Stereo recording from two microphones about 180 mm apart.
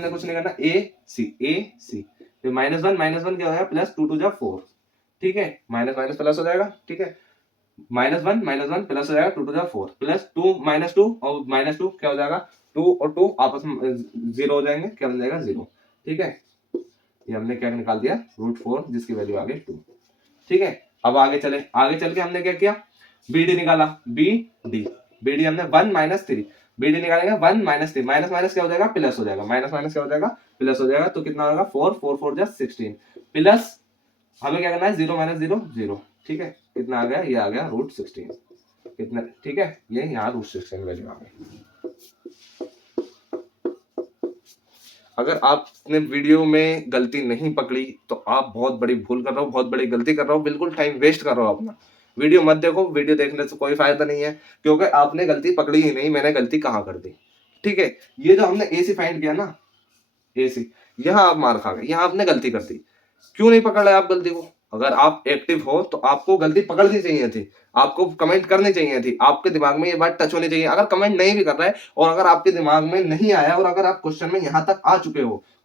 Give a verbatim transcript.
कुछ नहीं करना, ए सी ए सी, तो माइनस वन माइनस वन क्या हो गया प्लस टू टू जा फोर, ठीक है, माइनस माइनस प्लस हो जाएगा, ठीक है, minus one minus one plus हो जाएगा टू टू जा four, plus two minus two और माइनस टू क्या हो जाएगा, टू और टू आपस में जीरो हो जाएंगे, क्या बन जाएगा जीरो, ठीक है, ये हमने क्या निकाल दिया रूट फोर जिसकी वैल्यू आ गई टू, ठीक है। अब आगे चले, आगे चल के हमने क्या किया, बी डी निकाला, बी डी बी डी हमने one minus three, B D निकालेंगे one minus three, minus minus क्या हो जाएगा प्लस हो जाएगा, माइनस माइनस क्या हो जाएगा प्लस हो जाएगा, तो कितना होगा फोर, फोर फोर जा सिक्सटीन, प्लस हमें क्या करना है जीरो माइनस जीरो जीरो, ठीक है, कितना आ गया, ये आ गया रूट सिक्सटीन, कितना, ठीक है, ये यहाँ रूट सिक्सटीन वैल्यू आ गई। अगर आपने वीडियो में गलती नहीं पकड़ी तो आप बहुत बड़ी भूल कर रहे हो, बहुत बड़ी गलती कर रहे हो, बिल्कुल टाइम वेस्ट कर रहे हो अपना, वीडियो मत देखो, वीडियो देखने से कोई फायदा नहीं है, क्योंकि आपने गलती पकड़ी ही नहीं, मैंने गलती कहाँ कर दी, ठीक है। ये जो हमने ए सी फाइंड किया ना, ए सी, यहाँ आप मार खा गए, यहाँ आपने गलती कर दी, क्यों नहीं पकड़ रहे आप गलती को, अगर आप एक्टिव हो तो आपको गलती पकड़नी चाहिए थी, आपको कमेंट करनी चाहिए थी, आपके दिमाग में ये बात टच होनी चाहिए। अगर कमेंट नहीं भी कर रहा है और अगर आपके दिमाग में नहीं आया और अगर आप क्वेश्चन में यहाँ तक आ चुके हो,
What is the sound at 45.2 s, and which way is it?
Speech, 25° left (ahead or behind).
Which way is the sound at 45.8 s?
10° left (ahead or behind).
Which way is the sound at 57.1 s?
5° left (ahead or behind).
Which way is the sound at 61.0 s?
20° left (ahead or behind).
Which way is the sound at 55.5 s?
15° left (ahead or behind).